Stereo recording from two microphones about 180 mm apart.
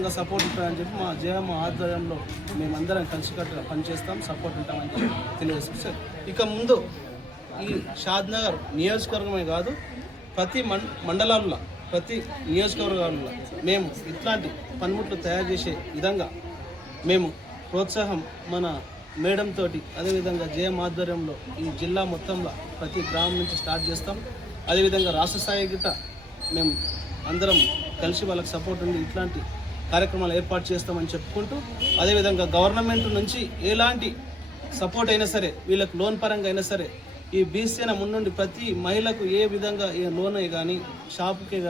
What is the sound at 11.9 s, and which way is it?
A man's voice, 30° right (ahead or behind).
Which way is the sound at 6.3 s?
10° right (ahead or behind).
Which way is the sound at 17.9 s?
10° right (ahead or behind).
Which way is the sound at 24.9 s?
10° right (ahead or behind).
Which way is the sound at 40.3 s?
10° right (ahead or behind).